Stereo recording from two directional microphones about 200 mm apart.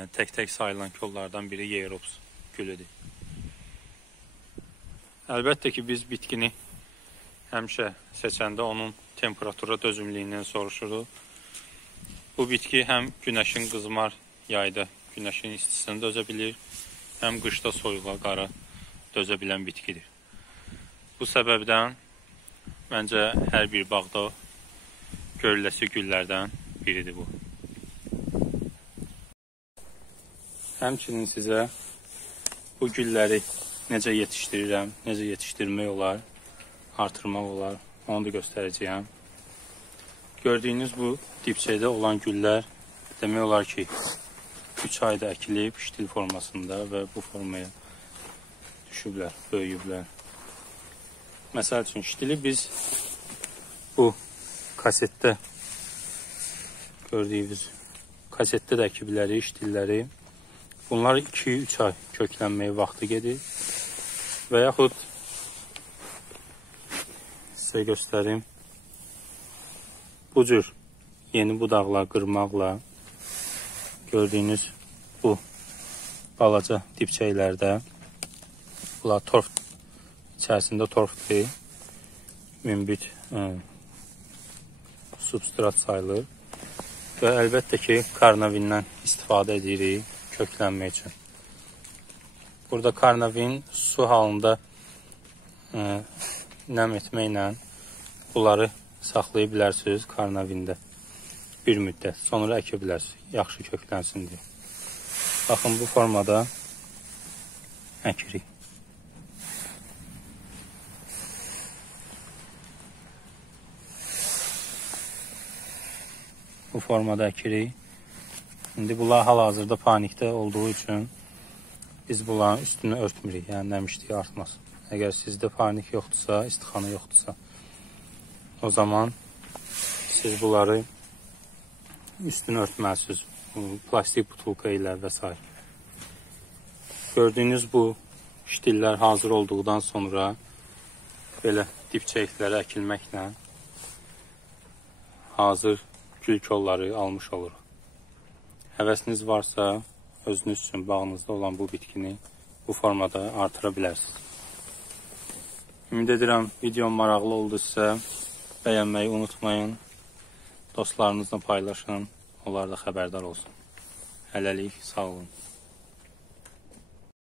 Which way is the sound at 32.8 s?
Centre (ahead or behind).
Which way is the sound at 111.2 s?
50° right (ahead or behind).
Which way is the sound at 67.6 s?
15° right (ahead or behind).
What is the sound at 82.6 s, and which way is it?
Speech, 5° right (ahead or behind).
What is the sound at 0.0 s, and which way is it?
Speech, centre (ahead or behind).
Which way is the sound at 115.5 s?
50° right (ahead or behind).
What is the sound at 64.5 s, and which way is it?
Speech, 10° left (ahead or behind).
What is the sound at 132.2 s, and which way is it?
Speech, 15° right (ahead or behind).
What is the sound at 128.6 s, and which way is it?
Speech, 5° right (ahead or behind).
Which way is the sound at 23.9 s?
5° left (ahead or behind).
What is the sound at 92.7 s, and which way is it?
Speech, 10° right (ahead or behind).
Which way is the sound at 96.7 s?
5° right (ahead or behind).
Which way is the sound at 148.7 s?
5° left (ahead or behind).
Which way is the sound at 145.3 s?
10° left (ahead or behind).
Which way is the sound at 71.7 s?
10° right (ahead or behind).